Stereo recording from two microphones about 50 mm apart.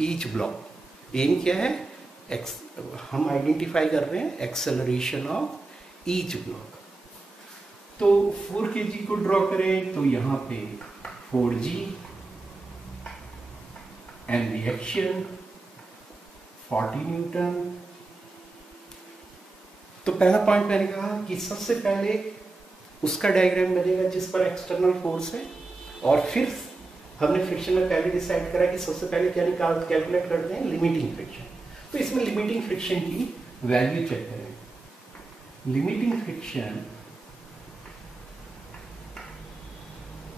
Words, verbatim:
Each block. M क्या है, x, हम आइडेंटिफाई कर रहे हैं एक्सेलरेशन ऑफ ईच ब्लॉक। तो फोर के जी को ड्रॉ करें तो यहाँ पे four G and reaction forty Newton. तो पहला पॉइंट मैंने कहा कि सबसे पहले उसका डायग्राम बनेगा जिस पर एक्सटर्नल फोर्स है, और फिर हमने फ्रिक्शन में पहले डिसाइड करा कि सबसे पहले क्या निकाल कैलकुलेट करते हैं, लिमिटिंग फ्रिक्शन। तो इसमें लिमिटिंग फ्रिक्शन की वैल्यू चेक करें। Limiting friction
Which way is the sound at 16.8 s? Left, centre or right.
Centre.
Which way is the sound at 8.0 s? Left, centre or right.
Left.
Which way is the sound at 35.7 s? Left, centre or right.
Centre.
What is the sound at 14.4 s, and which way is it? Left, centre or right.
Speech, centre.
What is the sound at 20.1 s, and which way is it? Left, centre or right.
Music, centre.